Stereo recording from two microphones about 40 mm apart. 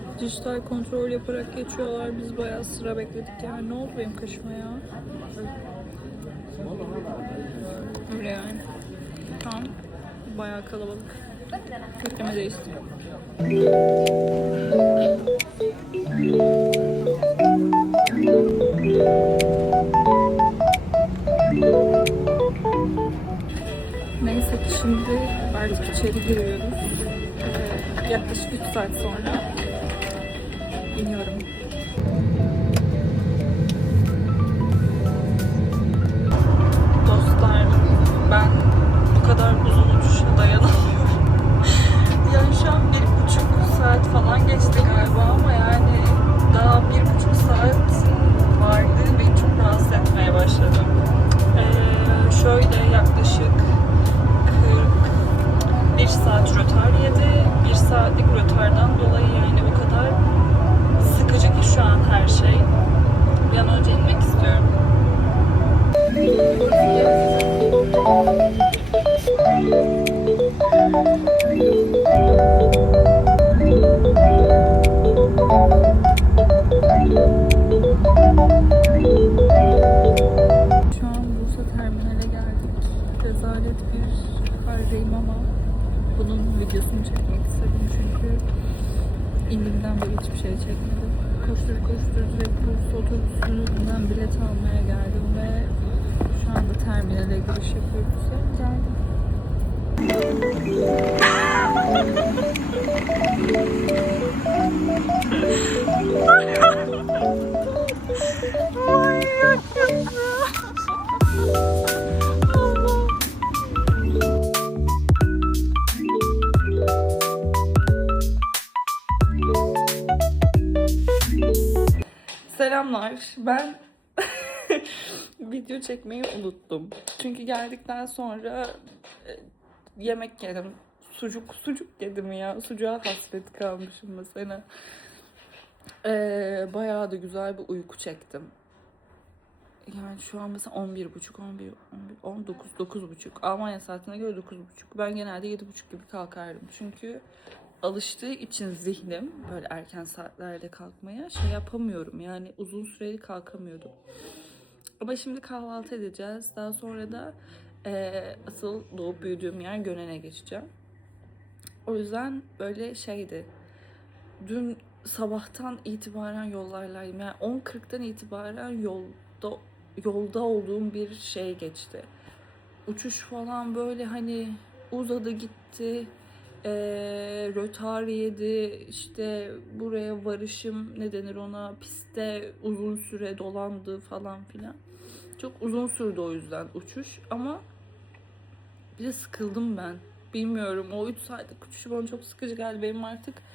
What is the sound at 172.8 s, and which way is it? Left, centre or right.
Speech, right.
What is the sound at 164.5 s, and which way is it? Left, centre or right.
Speech, right.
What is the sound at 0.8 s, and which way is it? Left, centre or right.
Speech, right.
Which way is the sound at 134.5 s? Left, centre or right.
Right.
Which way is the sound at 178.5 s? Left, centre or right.
Right.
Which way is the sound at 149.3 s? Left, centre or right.
Right.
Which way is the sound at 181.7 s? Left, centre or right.
Right.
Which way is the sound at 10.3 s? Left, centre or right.
Right.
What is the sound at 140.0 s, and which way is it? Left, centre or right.
Speech, left.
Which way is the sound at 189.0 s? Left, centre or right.
Right.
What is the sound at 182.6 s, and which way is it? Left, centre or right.
Speech, right.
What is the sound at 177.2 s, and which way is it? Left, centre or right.
Speech, right.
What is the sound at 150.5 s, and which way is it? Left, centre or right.
Speech, right.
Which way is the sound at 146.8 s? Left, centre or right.
Right.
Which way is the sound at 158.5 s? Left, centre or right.
Right.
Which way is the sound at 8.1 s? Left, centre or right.
Right.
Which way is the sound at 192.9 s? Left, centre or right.
Left.